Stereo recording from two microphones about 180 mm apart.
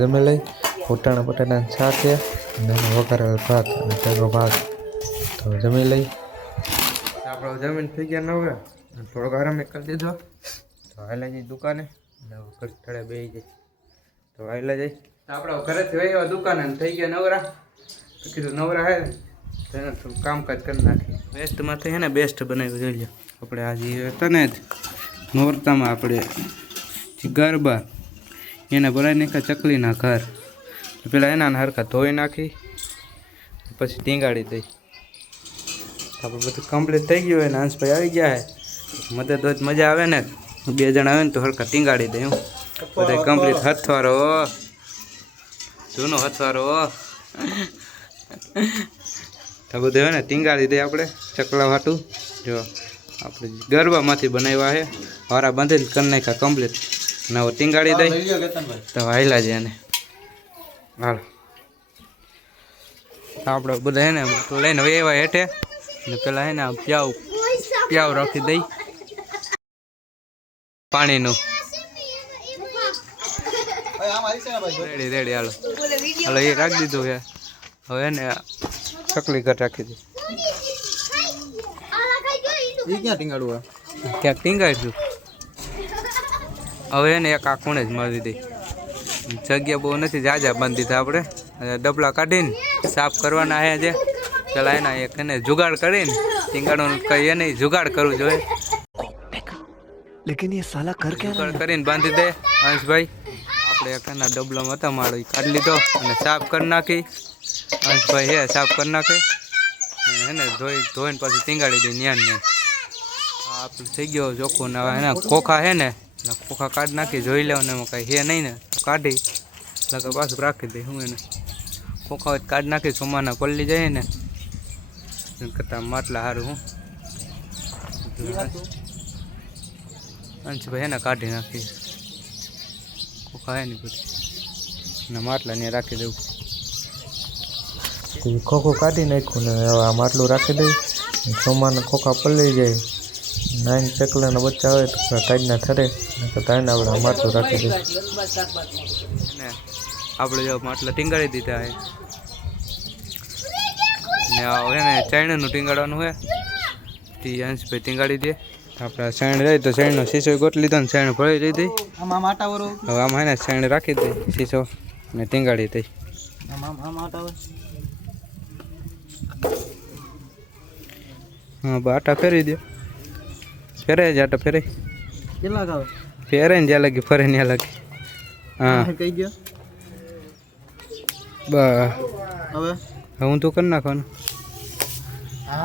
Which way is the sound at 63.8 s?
15° right (ahead or behind).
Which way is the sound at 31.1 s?
10° left (ahead or behind).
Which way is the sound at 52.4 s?
Centre (ahead or behind).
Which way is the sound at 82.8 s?
15° right (ahead or behind).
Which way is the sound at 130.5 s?
Centre (ahead or behind).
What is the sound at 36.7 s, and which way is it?
Speech, centre (ahead or behind).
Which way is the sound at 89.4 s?
5° left (ahead or behind).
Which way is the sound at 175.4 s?
10° left (ahead or behind).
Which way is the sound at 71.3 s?
70° left (ahead or behind).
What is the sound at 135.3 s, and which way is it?
Speech, 5° right (ahead or behind).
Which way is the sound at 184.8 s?
45° right (ahead or behind).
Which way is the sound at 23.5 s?
15° right (ahead or behind).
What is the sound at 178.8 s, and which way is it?
Speech, 10° left (ahead or behind).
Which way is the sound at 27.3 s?
5° left (ahead or behind).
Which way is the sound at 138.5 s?
20° right (ahead or behind).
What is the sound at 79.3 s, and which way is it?
Speech, 10° right (ahead or behind).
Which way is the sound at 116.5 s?
5° right (ahead or behind).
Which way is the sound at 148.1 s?
35° left (ahead or behind).